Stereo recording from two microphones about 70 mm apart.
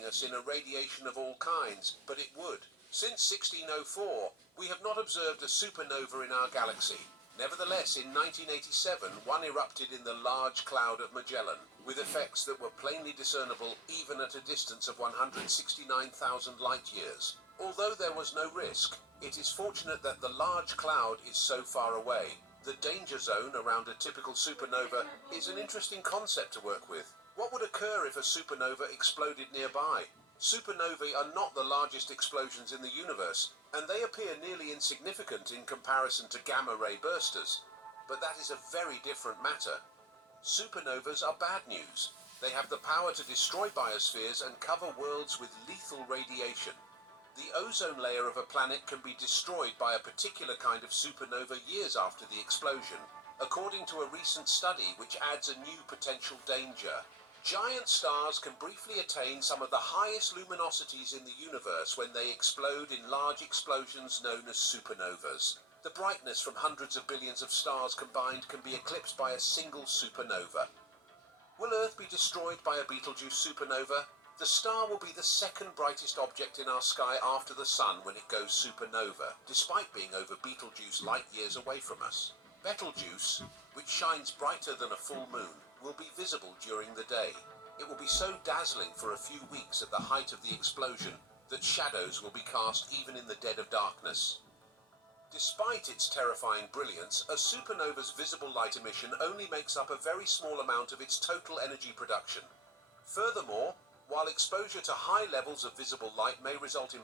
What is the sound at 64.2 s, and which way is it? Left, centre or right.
Speech, left.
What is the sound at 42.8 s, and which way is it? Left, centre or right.
Speech, left.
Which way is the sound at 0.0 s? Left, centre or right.
Left.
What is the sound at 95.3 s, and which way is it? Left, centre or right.
Speech, left.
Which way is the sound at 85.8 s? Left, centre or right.
Left.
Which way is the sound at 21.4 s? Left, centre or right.
Left.